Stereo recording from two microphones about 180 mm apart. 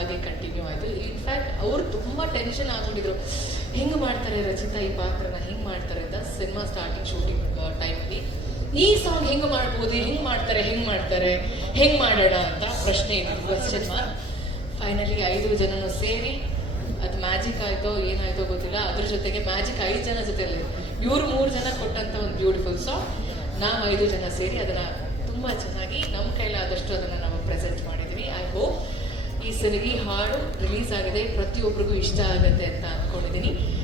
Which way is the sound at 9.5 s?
30° left (ahead or behind).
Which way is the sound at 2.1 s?
30° left (ahead or behind).